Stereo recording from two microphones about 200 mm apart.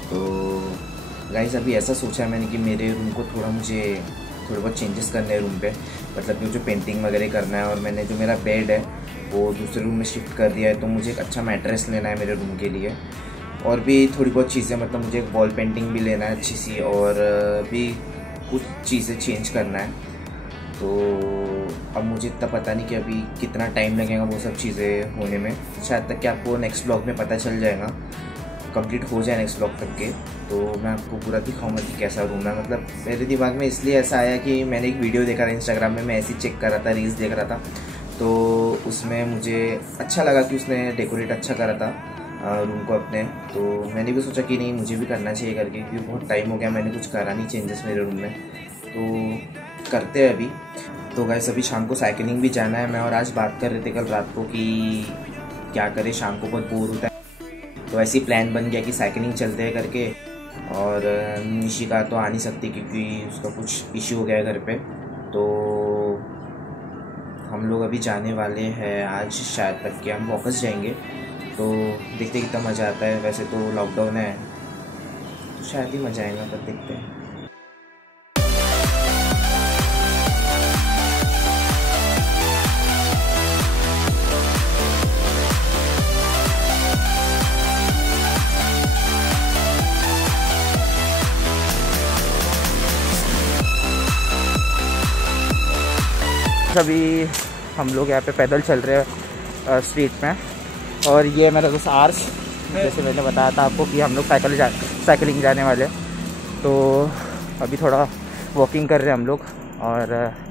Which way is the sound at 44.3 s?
Centre (ahead or behind).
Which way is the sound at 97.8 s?
5° left (ahead or behind).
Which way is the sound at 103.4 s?
20° left (ahead or behind).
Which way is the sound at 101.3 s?
30° left (ahead or behind).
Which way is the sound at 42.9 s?
Centre (ahead or behind).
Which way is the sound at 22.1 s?
Centre (ahead or behind).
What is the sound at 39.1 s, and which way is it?
Speech, 5° left (ahead or behind).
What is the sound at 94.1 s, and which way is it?
Music, centre (ahead or behind).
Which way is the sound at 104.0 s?
5° left (ahead or behind).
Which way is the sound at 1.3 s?
Centre (ahead or behind).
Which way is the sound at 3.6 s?
Centre (ahead or behind).